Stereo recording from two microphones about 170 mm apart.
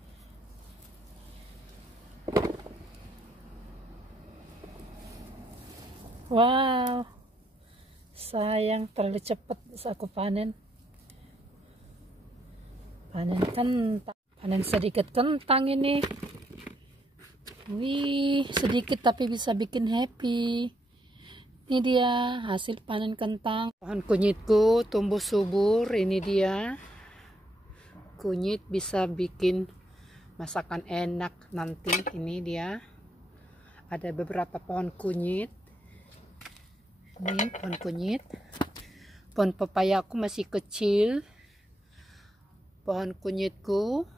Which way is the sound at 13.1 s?
35° right (ahead or behind).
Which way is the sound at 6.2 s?
30° right (ahead or behind).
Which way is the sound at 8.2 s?
35° right (ahead or behind).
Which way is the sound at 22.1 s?
30° right (ahead or behind).